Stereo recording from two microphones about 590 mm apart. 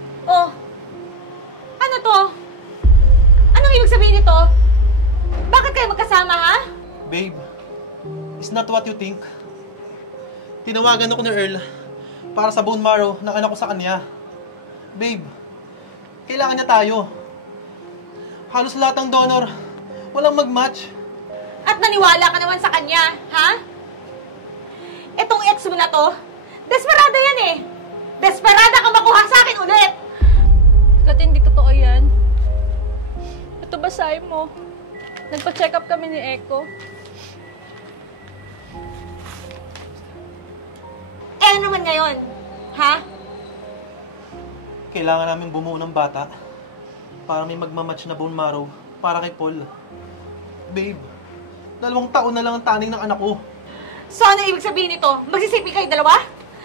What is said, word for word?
Oh, ano to? Anong ibig sabihin nito? Bakit kayo magkasama, ha? Babe, it's not what you think. Tinawagan ako ni Earl para sa bone marrow ng anak ko sa kanya. Babe, kailangan niya tayo. Halos lahat ng donor, walang mag-match. At naniwala ka naman sa kanya, ha? Etong ex mo na to, desperada yan eh. Desperada kang makuha sa akin ulit. Kat, hindi totoo yan. Ito basahin mo. Nagpa-check up kami ni Echo. Eh, ano naman ngayon? Ha? Kailangan namin bumuo ng bata para may magmamatch na bone marrow para kay Paul. Babe, dalawang taon na lang ang taning ng anak ko. So, ano ibig sabihin nito? Magsisipi kayo dalawa?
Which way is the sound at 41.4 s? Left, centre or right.
Right.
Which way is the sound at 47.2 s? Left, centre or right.
Left.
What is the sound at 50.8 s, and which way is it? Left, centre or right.
A man's voice, left.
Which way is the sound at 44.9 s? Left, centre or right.
Left.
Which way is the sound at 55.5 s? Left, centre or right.
Right.